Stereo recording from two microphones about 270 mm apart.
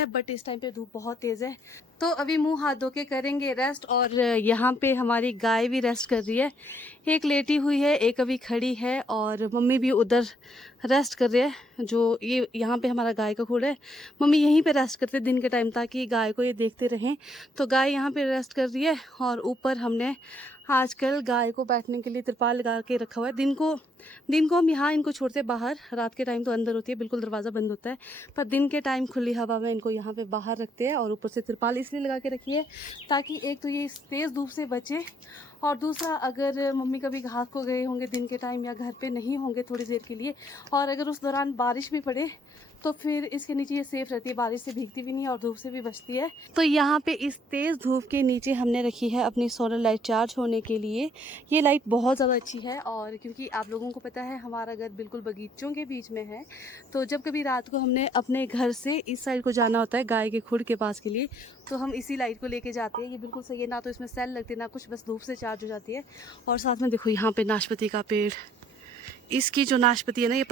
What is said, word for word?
But इस time पे धूप बहुत तेज़ है। तो अभी मुंह हाथ धो के करेंगे रेस्ट। और यहाँ पे हमारी गाय भी रेस्ट कर रही है, एक लेटी हुई है, एक अभी खड़ी है और मम्मी भी उधर रेस्ट कर रही है। जो ये यहाँ पे हमारा गाय का खूड़ है, मम्मी यहीं पे रेस्ट करते दिन के टाइम ताकि गाय को ये देखते रहें। तो गाय यहाँ पे रेस्ट कर रही है और ऊपर हमने आजकल गाय को बैठने के लिए तिरपाल लगा के रखा हुआ है। दिन को दिन को हम यहाँ इनको छोड़ते बाहर, रात के टाइम तो अंदर होती है, बिल्कुल दरवाज़ा बंद होता है, पर दिन के टाइम खुली हवा में इनको यहाँ पे बाहर रखते हैं। और ऊपर से तिरपाल इसलिए लगा के रखी है ताकि एक तो ये तेज़ धूप से बचे और दूसरा अगर मम्मी कभी घास को गए होंगे दिन के टाइम या घर पे नहीं होंगे थोड़ी देर के लिए और अगर उस दौरान बारिश भी पड़े तो फिर इसके नीचे ये सेफ रहती है, बारिश से भीगती भी नहीं और धूप से भी बचती है। तो यहाँ पे इस तेज़ धूप के नीचे हमने रखी है अपनी सोलर लाइट चार्ज होने के लिए। ये लाइट बहुत ज़्यादा अच्छी है और क्योंकि आप लोगों को पता है हमारा घर बिल्कुल बगीचों के बीच में है, तो जब कभी रात को हमने अपने घर से इस साइड को जाना होता है गाय के खुड़ के पास के लिए, तो हम इसी लाइट को लेके जाते हैं। ये बिल्कुल सही है, ना तो इसमें सेल लगती ना कुछ, बस धूप से चार्ज हो जाती है। और साथ में देखो यहाँ पे नाशपाती का पेड़, इसकी जो नाशपाती है ना ये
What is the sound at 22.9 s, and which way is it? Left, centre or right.
Speech, centre.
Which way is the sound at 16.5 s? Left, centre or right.
Right.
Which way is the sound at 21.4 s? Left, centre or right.
Right.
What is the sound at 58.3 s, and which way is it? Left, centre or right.
Speech, centre.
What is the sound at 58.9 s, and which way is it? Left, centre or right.
Speech, left.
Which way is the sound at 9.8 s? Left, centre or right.
Centre.